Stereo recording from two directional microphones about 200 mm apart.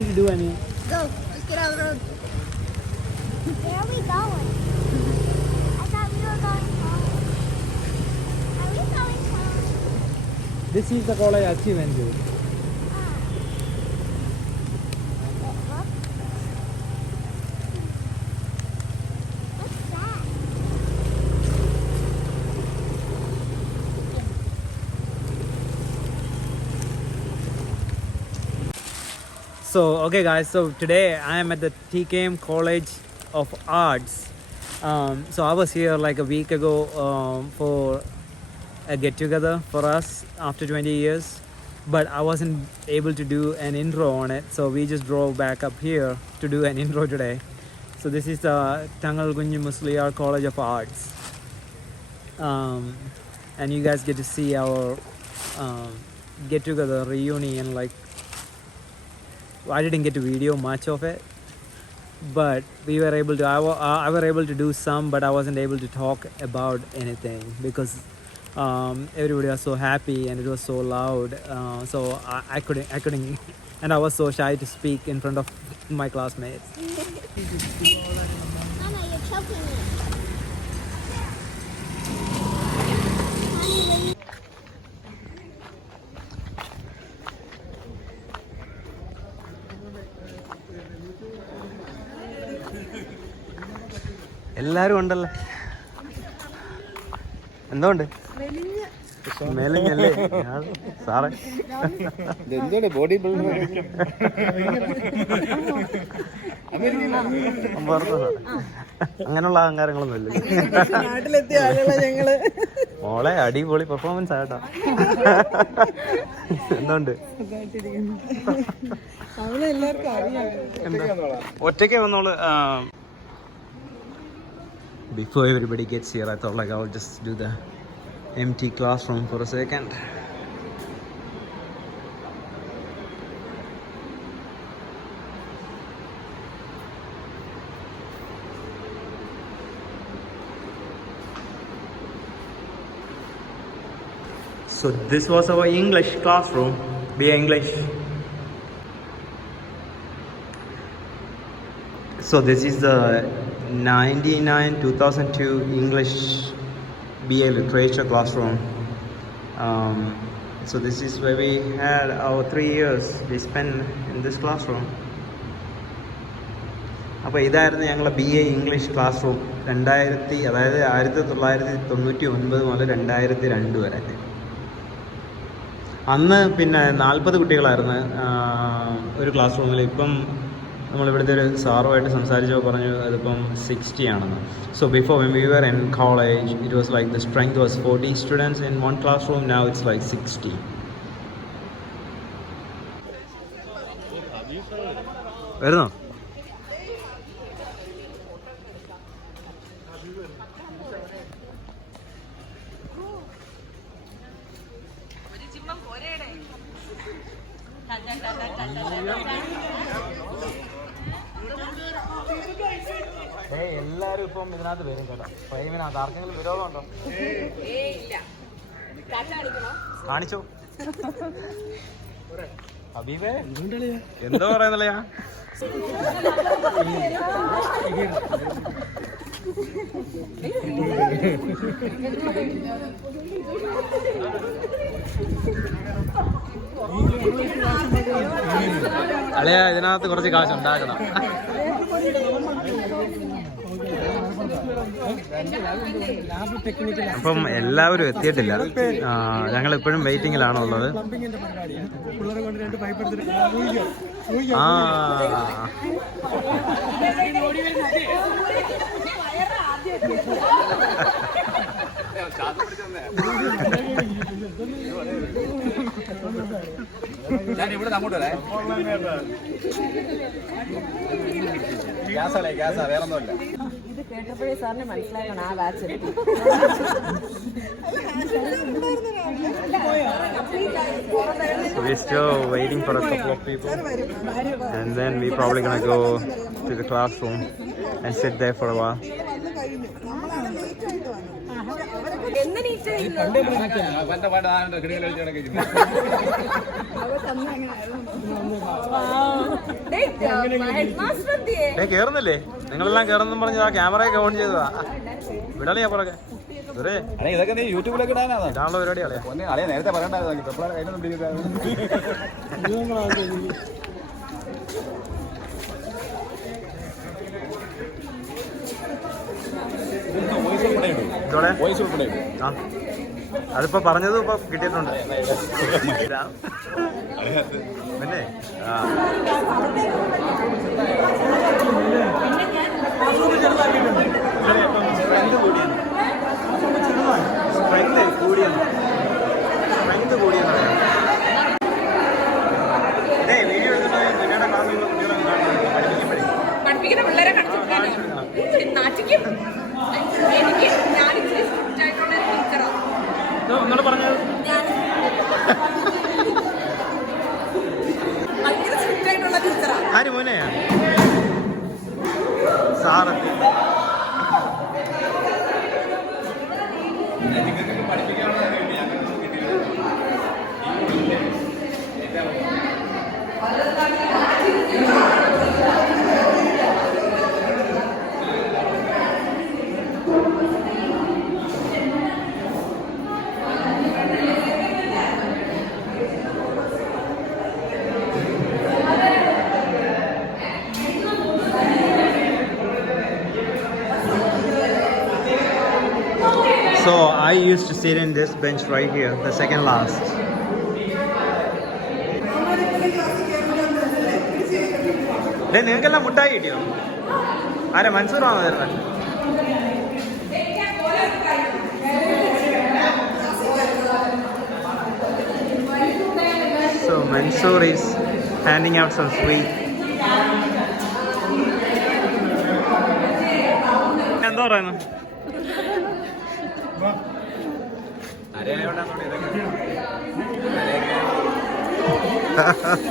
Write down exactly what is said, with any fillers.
to do any. Go. Let's get out of the road. Where are we going? I thought we were going home. Are we going home? This is the college achievement. So okay guys, so today I am at the T K M College of Arts. Um, so I was here like a week ago um, for a get together for us after twenty years, but I wasn't able to do an intro on it, so we just drove back up here to do an intro today. So this is the Tangal Kunju Musliar College of Arts, um, and you guys get to see our um, get together reunion. Like, I didn't get to video much of it, but we were able to I, uh, I were able to do some, but I wasn't able to talk about anything because um, everybody was so happy and it was so loud, uh, so I, I couldn't I couldn't and I was so shy to speak in front of my classmates. Mama, you're choking me. എല്ലാരും ഉണ്ടല്ലോ. എന്തുകൊണ്ട് മെലിഞ്ഞല്ലേ സാറേ? Body അങ്ങനെയുള്ള അഹങ്കാരങ്ങളൊന്നും ഇല്ല. മോളെ അടിപൊളി performance ആയിട്ടാ. എന്തുകൊണ്ട് ഒറ്റയ്ക്ക് വന്നോള്? Before everybody gets here, I thought like I would just do the empty classroom for a second. So this was our English classroom. Be English. So this is the ninety-nine two thousand two English B A Literature classroom. Um, so this is where we had our three years we spent in this classroom. അപ്പോൾ ഇതായിരുന്നു ഞങ്ങളെ B A English class room രണ്ടായിരത്തി അതായത് ആയിരത്തി തൊള്ളായിരത്തി തൊണ്ണൂറ്റി ഒൻപത് മുതൽ രണ്ടായിരത്തി രണ്ട് വരെ. അന്ന് പിന്നെ നാൽപ്പത് കുട്ടികളായിരുന്നു ഒരു ക്ലാസ് റൂമിൽ. ഇപ്പം നമ്മളിവിടുത്തെ ഒരു സാറുമായിട്ട് സംസാരിച്ചപ്പോൾ പറഞ്ഞു അതിപ്പം സിക്സ്റ്റി ആണെന്ന്. So before when we were in college it was like the strength was forty students in one class room. Now it's like sixty. വരുന്നോ? എല്ലാരും ഇപ്പം ഇതിനകത്ത് വരും കേട്ടോ. ഫ്രെയിമിനകത്ത് ആർക്കെങ്കിലും വിരോധമുണ്ടോ? കാണിച്ചോ അബീബേ എന്താ പറയുന്നല്ലയാ അളിയ ഇതിനകത്ത് കുറച്ച് കാശ് ഉണ്ടാക്കണം. അപ്പം എല്ലാവരും എത്തിയിട്ടില്ല, ഞങ്ങൾ ഇപ്പോഴും വെയിറ്റിങ്ങിലാണുള്ളത്. ആ ഇവിടെ അങ്ങോട്ട് വരാം. ഗ്യാസല്ലേ ഗ്യാസാ, വേറെ ഒന്നുമില്ല. ഇത് കേട്ടപ്പോഴേ സാറിന് മനസ്സിലാക്കണം ആ batch So we're still waiting for a couple of people and then we're probably gonna go to the classroom and sit there for a while. കേറുന്നില്ലേ നിങ്ങളെല്ലാം കേറുന്നു പറഞ്ഞ ആ ക്യാമറയൊക്കെ ഓൺ ചെയ്തതാ. വിടലേ പുറകെ ഇതൊക്കെ നീ യൂട്യൂബിലൊക്കെ ഇടാനുള്ള പരിപാടിയാളെ. അളിയ നേരത്തെ പറയണ്ടായിരുന്നു. അതിപ്പോ പറഞ്ഞതും ഇപ്പൊ കിട്ടിയിട്ടുണ്ട്. പിന്നെ സ്ട്രെങ്ത് കൂടിയെന്ന് സ്ട്രെങ്ത് കൂടിയെന്ന് പറയാം. ഇതേ വീഡിയോ എടുത്തിട്ട് പിന്നീട് ക്ലാസ്സിലുള്ള കുട്ടികളെ പഠിപ്പിക്കുന്ന പിള്ളേരെ നാട്ടിക്കും എനിക്ക് ഞാൻ ഇഷ്ടമായിട്ടുള്ള ടീച്ചറാണ്. ഒന്നുകൂടെ പറഞ്ഞത് ഭയങ്കര സ്ട്രിക്റ്റ് ആയിട്ടുള്ള ടീച്ചറാണ്. ആര് മോനെ sir So I used to sit in this bench right here, the second last. Then ningallam muttai kittiyo? Are Mansoor aanu therunnu. So Mansoor is handing out some sweet. Endho parayunu? അരയായോണ്ടാണ്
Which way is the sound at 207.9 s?
30° left (ahead or behind).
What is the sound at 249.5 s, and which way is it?
Speech, 15° left (ahead or behind).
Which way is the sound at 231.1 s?
50° left (ahead or behind).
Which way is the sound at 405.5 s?
15° left (ahead or behind).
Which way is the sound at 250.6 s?
20° left (ahead or behind).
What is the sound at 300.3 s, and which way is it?
A woman's voice, centre (ahead or behind).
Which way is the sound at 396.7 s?
20° left (ahead or behind).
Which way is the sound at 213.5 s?
20° left (ahead or behind).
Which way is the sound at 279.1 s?
35° left (ahead or behind).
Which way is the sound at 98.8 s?
Centre (ahead or behind).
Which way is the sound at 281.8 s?
10° left (ahead or behind).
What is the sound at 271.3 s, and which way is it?
Speech, 50° left (ahead or behind).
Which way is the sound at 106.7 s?
40° right (ahead or behind).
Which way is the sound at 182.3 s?
25° left (ahead or behind).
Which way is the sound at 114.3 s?
15° right (ahead or behind).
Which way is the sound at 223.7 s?
50° left (ahead or behind).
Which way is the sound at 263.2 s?
15° left (ahead or behind).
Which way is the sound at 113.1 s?
Centre (ahead or behind).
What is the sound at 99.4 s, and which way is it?
A man's voice, 15° right (ahead or behind).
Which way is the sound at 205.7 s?
10° left (ahead or behind).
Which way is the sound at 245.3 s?
55° left (ahead or behind).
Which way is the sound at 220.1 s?
15° left (ahead or behind).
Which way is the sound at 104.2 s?
45° right (ahead or behind).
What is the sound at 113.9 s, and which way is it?
Speech, 5° right (ahead or behind).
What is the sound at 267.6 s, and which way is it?
Speech, centre (ahead or behind).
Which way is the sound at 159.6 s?
15° left (ahead or behind).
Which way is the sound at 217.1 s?
50° left (ahead or behind).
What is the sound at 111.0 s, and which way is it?
Speech, 5° left (ahead or behind).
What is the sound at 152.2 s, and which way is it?
A man's voice, 15° left (ahead or behind).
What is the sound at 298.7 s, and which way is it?
A man's voice, 25° left (ahead or behind).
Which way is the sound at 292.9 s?
50° left (ahead or behind).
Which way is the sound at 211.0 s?
35° left (ahead or behind).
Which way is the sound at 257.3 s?
40° left (ahead or behind).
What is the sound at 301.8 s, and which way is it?
A man's voice, 20° left (ahead or behind).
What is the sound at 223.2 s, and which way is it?
Speech, 25° left (ahead or behind).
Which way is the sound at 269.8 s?
55° left (ahead or behind).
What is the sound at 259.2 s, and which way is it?
Chatter, 30° left (ahead or behind).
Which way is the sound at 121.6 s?
15° left (ahead or behind).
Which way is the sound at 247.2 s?
10° left (ahead or behind).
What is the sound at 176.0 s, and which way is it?
A man's voice, 20° left (ahead or behind).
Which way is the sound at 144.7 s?
10° left (ahead or behind).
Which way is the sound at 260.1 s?
35° left (ahead or behind).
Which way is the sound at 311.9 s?
10° left (ahead or behind).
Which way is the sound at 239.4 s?
25° left (ahead or behind).